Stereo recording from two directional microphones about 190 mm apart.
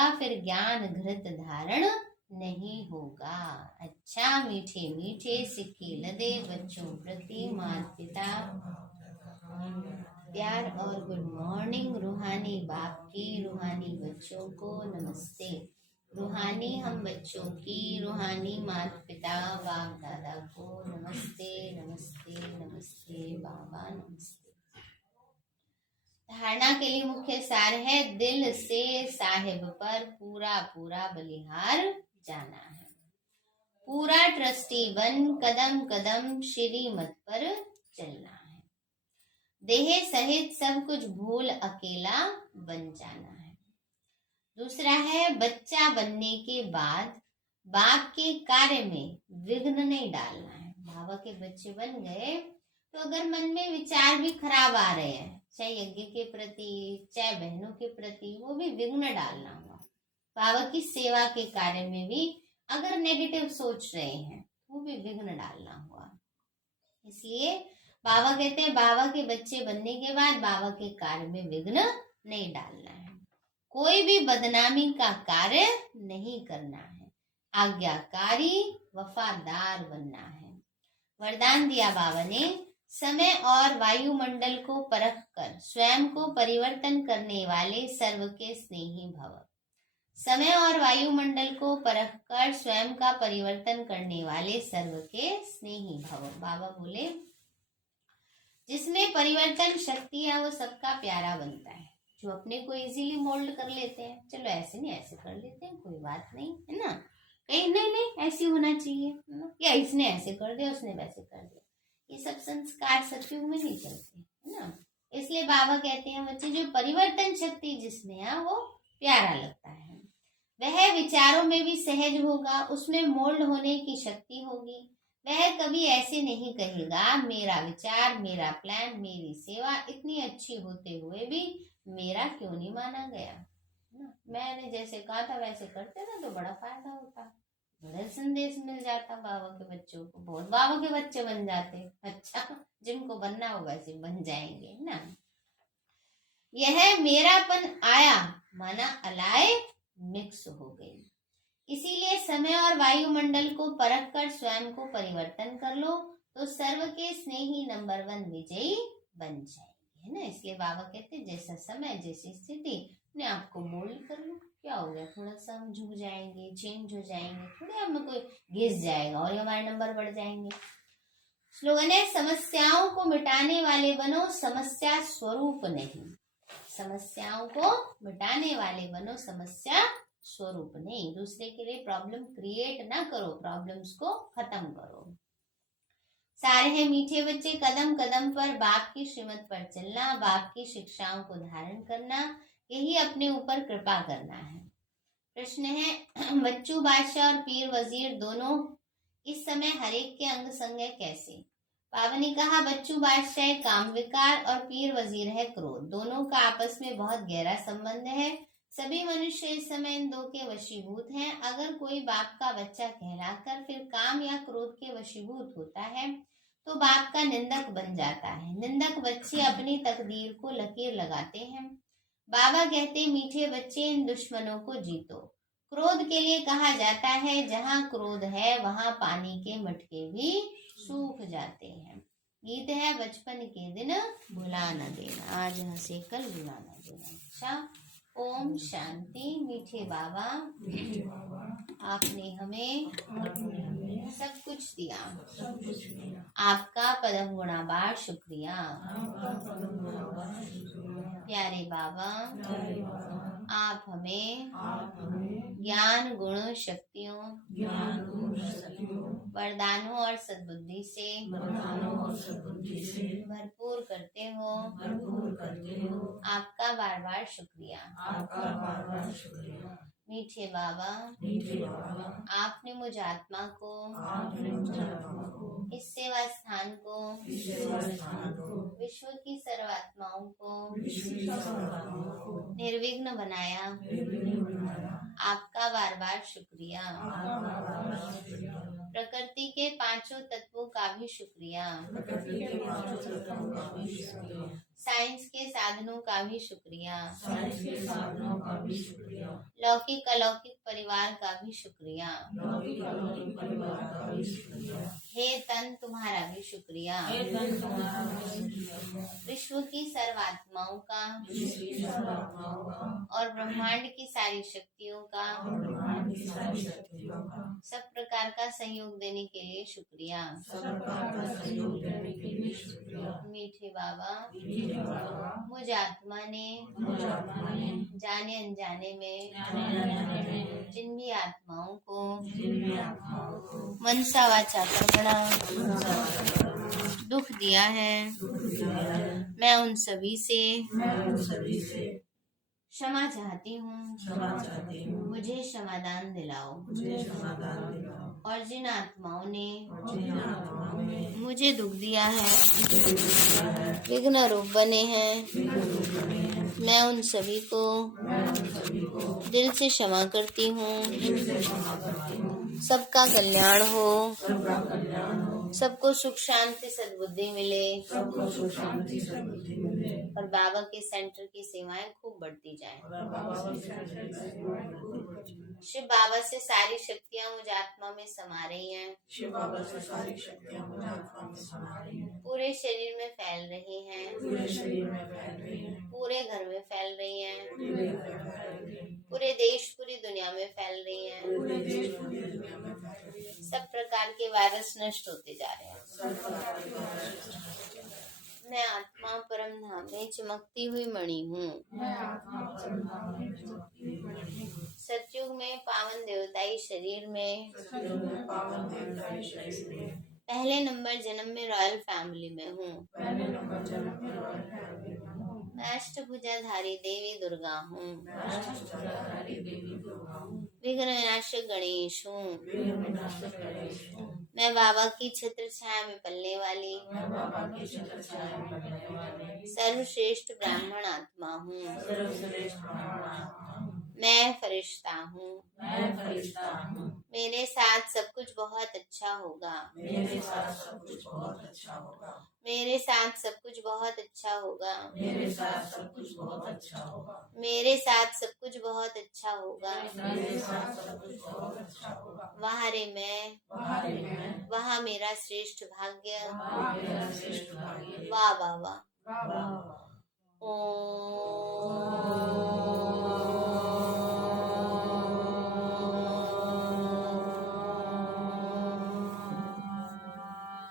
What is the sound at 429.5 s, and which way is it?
A woman's voice, 35° right (ahead or behind).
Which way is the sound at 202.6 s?
40° right (ahead or behind).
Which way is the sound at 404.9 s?
35° right (ahead or behind).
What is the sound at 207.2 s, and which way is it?
A child's voice, 40° right (ahead or behind).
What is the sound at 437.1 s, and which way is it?
A woman's voice, 30° right (ahead or behind).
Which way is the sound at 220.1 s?
40° right (ahead or behind).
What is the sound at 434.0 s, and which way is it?
A woman's voice, 30° right (ahead or behind).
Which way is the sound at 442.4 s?
30° right (ahead or behind).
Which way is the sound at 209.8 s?
40° right (ahead or behind).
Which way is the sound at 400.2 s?
25° right (ahead or behind).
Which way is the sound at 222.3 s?
40° right (ahead or behind).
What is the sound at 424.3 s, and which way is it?
A woman's voice, 30° right (ahead or behind).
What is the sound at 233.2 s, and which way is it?
Speech, 40° right (ahead or behind).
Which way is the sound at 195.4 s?
40° right (ahead or behind).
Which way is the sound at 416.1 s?
35° right (ahead or behind).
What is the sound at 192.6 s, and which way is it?
A child's voice, 40° right (ahead or behind).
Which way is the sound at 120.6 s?
40° right (ahead or behind).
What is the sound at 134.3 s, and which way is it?
A woman's voice, 35° right (ahead or behind).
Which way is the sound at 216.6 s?
40° right (ahead or behind).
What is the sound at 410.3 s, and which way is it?
A woman's voice, 30° right (ahead or behind).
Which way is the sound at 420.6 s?
30° right (ahead or behind).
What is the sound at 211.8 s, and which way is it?
A woman's voice, 40° right (ahead or behind).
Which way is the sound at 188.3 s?
40° right (ahead or behind).